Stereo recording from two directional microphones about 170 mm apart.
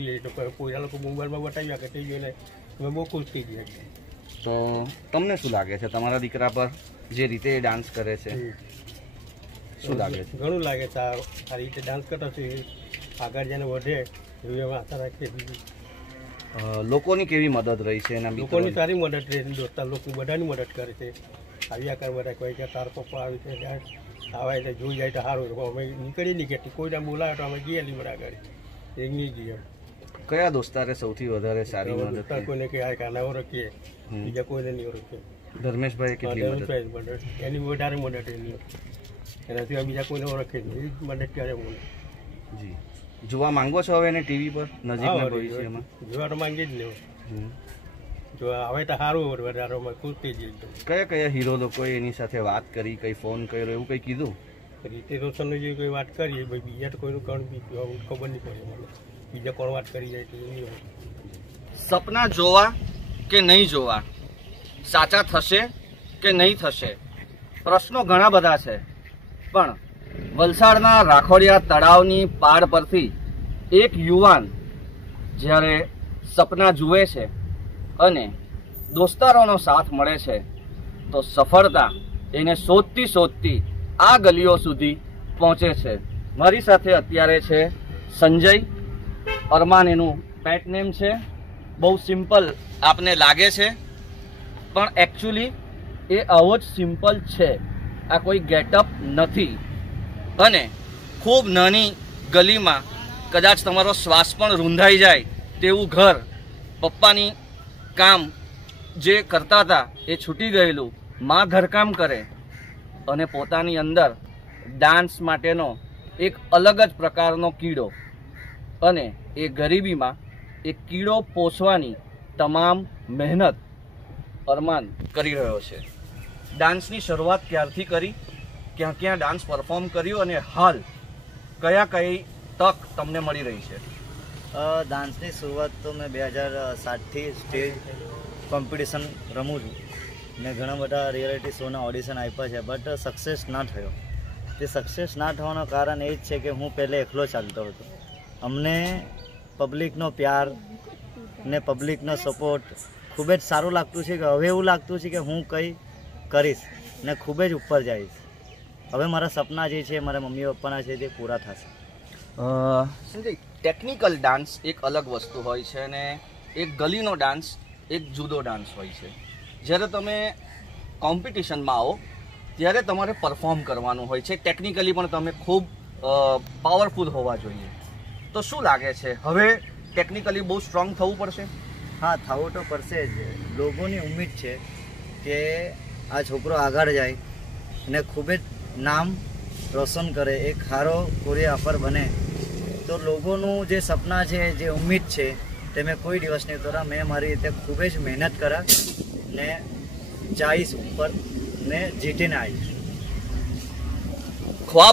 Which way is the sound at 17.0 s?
80° left.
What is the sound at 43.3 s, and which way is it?
Speech, 90° left.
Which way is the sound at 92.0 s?
10° left (ahead or behind).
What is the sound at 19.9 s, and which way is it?
Speech, 25° left (ahead or behind).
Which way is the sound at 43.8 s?
80° left.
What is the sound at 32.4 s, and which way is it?
Speech, 40° left (ahead or behind).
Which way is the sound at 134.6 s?
5° left (ahead or behind).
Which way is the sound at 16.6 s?
55° left (ahead or behind).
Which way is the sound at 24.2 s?
35° left (ahead or behind).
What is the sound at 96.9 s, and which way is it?
Speech, 45° left (ahead or behind).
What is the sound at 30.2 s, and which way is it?
Speech, 70° left (ahead or behind).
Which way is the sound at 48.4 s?
35° left (ahead or behind).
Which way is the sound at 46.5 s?
5° left (ahead or behind).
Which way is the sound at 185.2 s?
5° left (ahead or behind).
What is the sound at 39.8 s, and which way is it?
Speech, 25° left (ahead or behind).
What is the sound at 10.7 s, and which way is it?
Speech, 40° left (ahead or behind).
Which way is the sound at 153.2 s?
Centre (ahead or behind).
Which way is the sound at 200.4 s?
Centre (ahead or behind).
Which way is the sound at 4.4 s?
85° left.